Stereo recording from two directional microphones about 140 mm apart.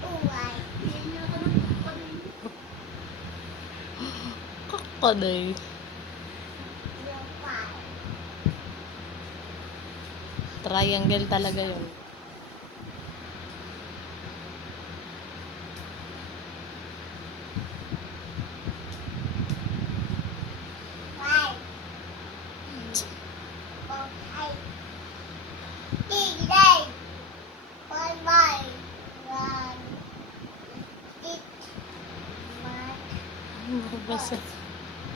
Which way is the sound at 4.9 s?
30° left (ahead or behind).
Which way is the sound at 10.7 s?
25° left (ahead or behind).